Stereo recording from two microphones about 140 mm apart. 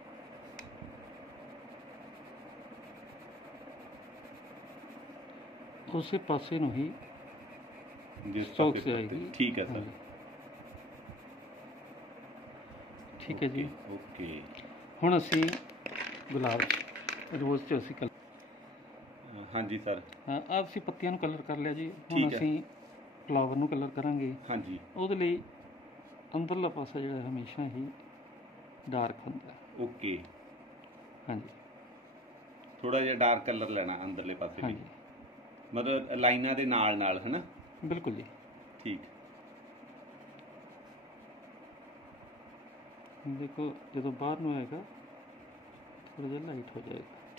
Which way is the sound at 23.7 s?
60° left (ahead or behind).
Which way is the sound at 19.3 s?
50° right (ahead or behind).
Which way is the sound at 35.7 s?
50° right (ahead or behind).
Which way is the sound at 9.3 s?
55° right (ahead or behind).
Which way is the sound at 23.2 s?
60° left (ahead or behind).